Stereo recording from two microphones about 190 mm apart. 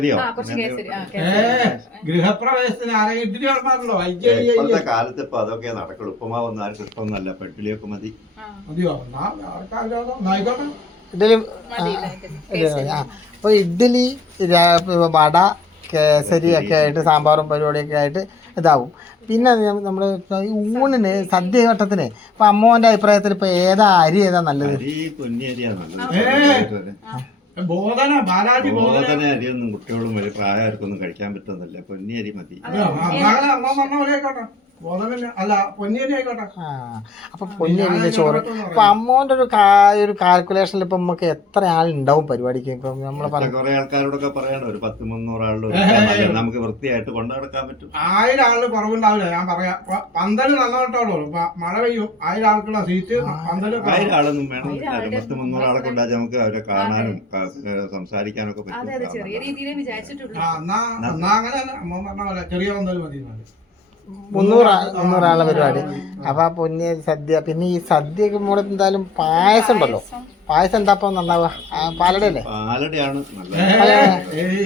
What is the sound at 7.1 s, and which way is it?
Speech, 35° right (ahead or behind).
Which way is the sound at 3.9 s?
60° right (ahead or behind).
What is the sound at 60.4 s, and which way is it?
A man's voice, 50° right (ahead or behind).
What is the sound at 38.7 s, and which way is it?
Speech, 5° right (ahead or behind).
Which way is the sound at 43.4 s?
45° right (ahead or behind).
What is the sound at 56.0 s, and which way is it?
A man's voice, 50° right (ahead or behind).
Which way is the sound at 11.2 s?
Centre (ahead or behind).